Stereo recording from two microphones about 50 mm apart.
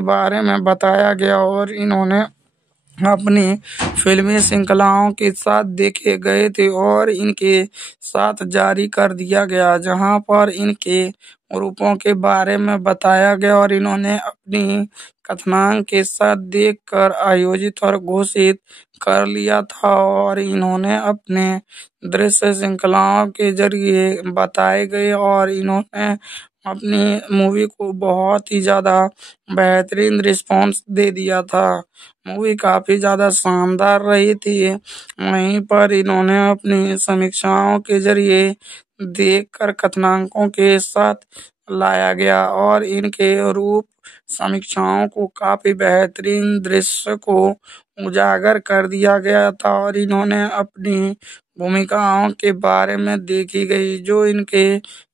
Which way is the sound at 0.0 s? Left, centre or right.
Right.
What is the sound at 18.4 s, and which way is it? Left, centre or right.
Speech, right.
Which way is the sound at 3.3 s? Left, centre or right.
Right.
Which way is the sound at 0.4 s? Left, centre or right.
Centre.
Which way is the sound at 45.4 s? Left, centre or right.
Right.